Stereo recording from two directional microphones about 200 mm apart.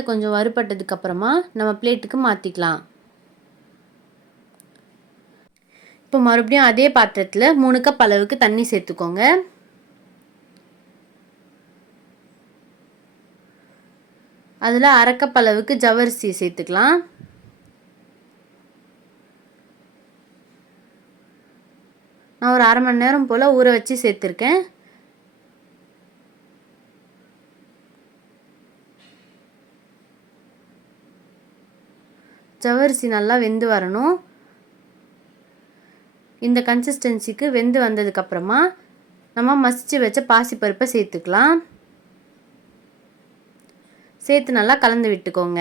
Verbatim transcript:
கொஞ்சம் வறுபட்டதுக்கப்புறமா நம்ம பிளேட்டுக்கு மாற்றிக்கலாம். இப்போ மறுபடியும் அதே பாத்திரத்தில் மூணு கப் அளவுக்கு தண்ணி சேர்த்துக்கோங்க. அதில் அரை கப் அளவுக்கு ஜவ்வரிசி சேர்த்துக்கலாம். நான் ஒரு அரை மணி நேரம் போல் ஊற வச்சு சேர்த்துருக்கேன். ஜவ்வரிசி நல்லா வெந்து வரணும். இந்த கன்சிஸ்டன்சிக்கு வெந்து வந்ததுக்கப்புறமா நம்ம மசிச்சு வச்ச பாசிப்பருப்பை சேர்த்துக்கலாம். சேர்த்து நல்லா கலந்து விட்டுக்கோங்க.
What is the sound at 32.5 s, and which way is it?
A woman's voice, 20° right (ahead or behind).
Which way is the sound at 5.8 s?
25° right (ahead or behind).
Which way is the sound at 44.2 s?
20° right (ahead or behind).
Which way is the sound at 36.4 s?
20° right (ahead or behind).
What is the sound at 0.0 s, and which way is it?
A woman's voice, 20° right (ahead or behind).